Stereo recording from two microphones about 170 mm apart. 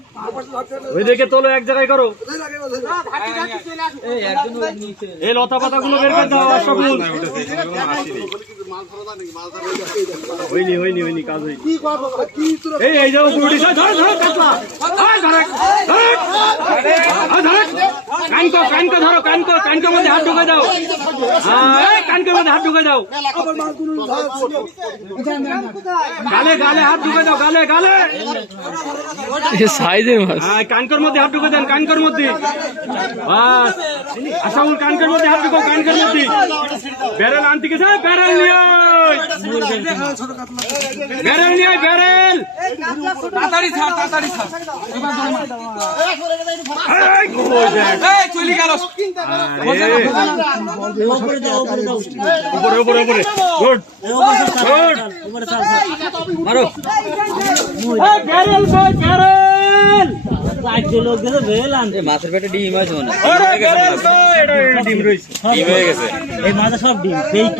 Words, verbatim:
ওইদিকে তোলো, এক জায়গায় করো। এই লতা পাতা গুলো বের করে দাও। আশরাফুল হইনি হইনি হইনি কাজ হইনি। এই এই যাও পুরুটি ধরে ধরে কাটলা। এই ধরে ধরে আ ধরে কানকো কানকো ধরো, কানকো কানকোর মধ্যে হাত ঢুকে দাও। হ্যাঁ এই কানকোর মধ্যে হাত ঢুকে দাও। গালে গালে হাত ঢুকে দাও, গালে গালে। এই সাইজের মাছ। হ্যাঁ কানকোর মধ্যে হাত ঢুকে দেন, কানকোর মধ্যে। বাস আশরাফুল কানকোর মধ্যে হাত ঢুকাও, কানকোর মধ্যে। ব্যারেল আনতে গেছে, ব্যারেল নিয়ে ব্যারেল নিয়ে ব্যারেল তাড়াতাড়ি ছাড়, তাড়াতাড়ি ছাড়। এই কই দেখ, এই চলে গেল। উপরে উপরে উপরে গুড গুড মারো। এই ব্যারেল ভাই ব্যারেল আজকে লোক গেছে বেল আনতে। মাছের পেটে ডিম আছে মনে হয়। আরে ব্যারেল তো এটা ডিম রইছে, ডিম হয়ে গেছে। এই মাছ সব ডিম।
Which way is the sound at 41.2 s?
75° left (ahead or behind).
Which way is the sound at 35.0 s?
80° left.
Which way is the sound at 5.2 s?
55° left (ahead or behind).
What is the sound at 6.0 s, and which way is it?
Speech, 45° left (ahead or behind).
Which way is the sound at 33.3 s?
75° left (ahead or behind).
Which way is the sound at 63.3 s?
20° left (ahead or behind).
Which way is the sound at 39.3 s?
10° left (ahead or behind).